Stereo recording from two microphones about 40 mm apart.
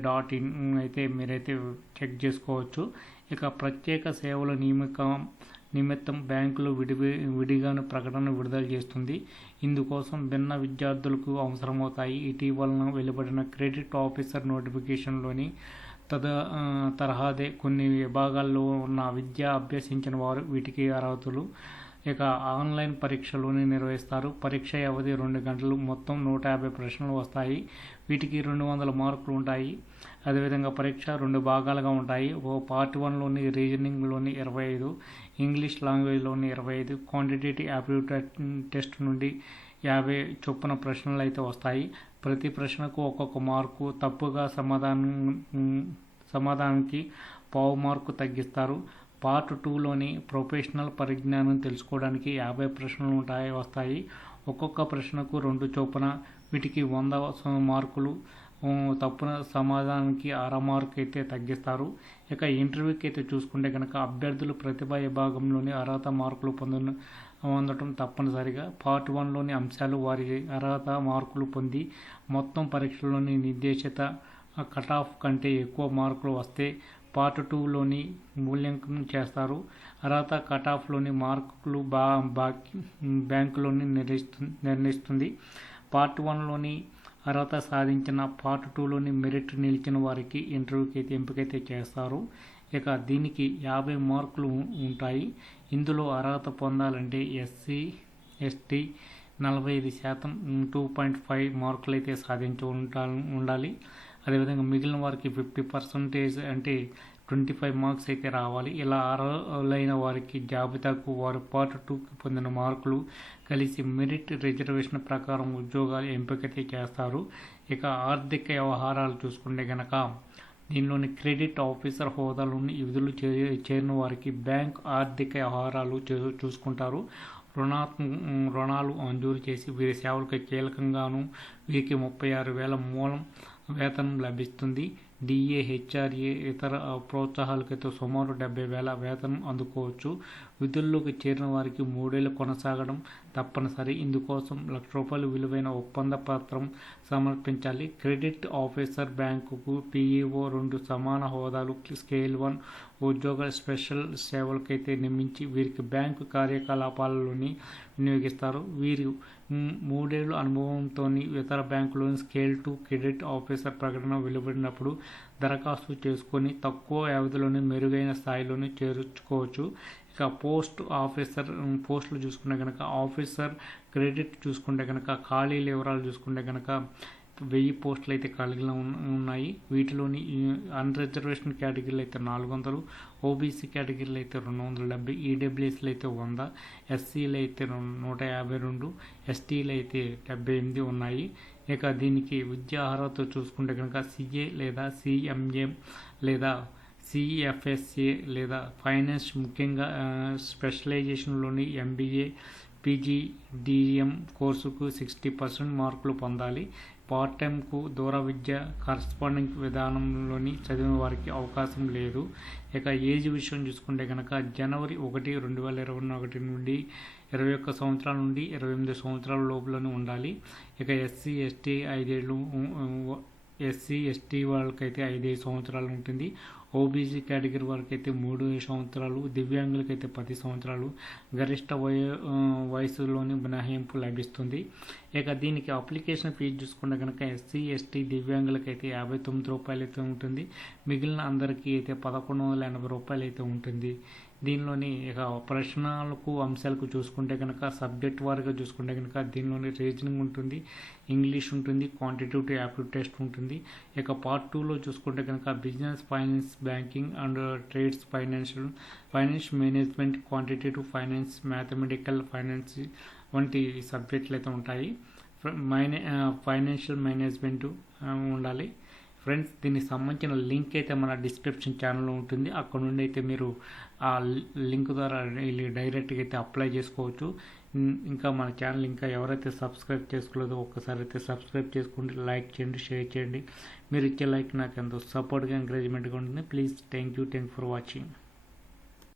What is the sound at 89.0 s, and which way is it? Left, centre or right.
Speech, centre.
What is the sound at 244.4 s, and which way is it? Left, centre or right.
Speech, right.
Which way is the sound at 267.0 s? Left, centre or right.
Centre.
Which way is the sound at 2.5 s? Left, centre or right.
Right.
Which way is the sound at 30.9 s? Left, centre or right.
Right.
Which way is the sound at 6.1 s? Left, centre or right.
Right.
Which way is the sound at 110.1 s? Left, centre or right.
Centre.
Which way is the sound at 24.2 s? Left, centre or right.
Centre.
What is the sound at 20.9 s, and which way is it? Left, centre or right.
Speech, right.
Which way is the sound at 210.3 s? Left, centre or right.
Centre.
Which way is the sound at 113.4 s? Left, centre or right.
Right.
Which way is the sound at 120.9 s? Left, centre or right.
Centre.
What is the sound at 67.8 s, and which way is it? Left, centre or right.
Speech, right.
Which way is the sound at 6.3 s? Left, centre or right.
Centre.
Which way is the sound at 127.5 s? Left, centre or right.
Centre.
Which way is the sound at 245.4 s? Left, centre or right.
Right.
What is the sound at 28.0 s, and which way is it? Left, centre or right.
A man's voice, right.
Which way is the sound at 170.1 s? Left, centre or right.
Centre.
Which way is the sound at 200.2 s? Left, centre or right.
Right.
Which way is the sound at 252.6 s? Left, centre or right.
Centre.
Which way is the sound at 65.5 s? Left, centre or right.
Centre.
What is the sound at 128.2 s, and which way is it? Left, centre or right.
Speech, centre.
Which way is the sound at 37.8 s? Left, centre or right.
Right.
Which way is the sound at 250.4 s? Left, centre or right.
Centre.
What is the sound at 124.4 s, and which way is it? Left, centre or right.
Speech, centre.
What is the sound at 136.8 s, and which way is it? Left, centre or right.
Speech, right.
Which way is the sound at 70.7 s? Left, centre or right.
Right.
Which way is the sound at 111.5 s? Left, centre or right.
Centre.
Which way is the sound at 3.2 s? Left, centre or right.
Centre.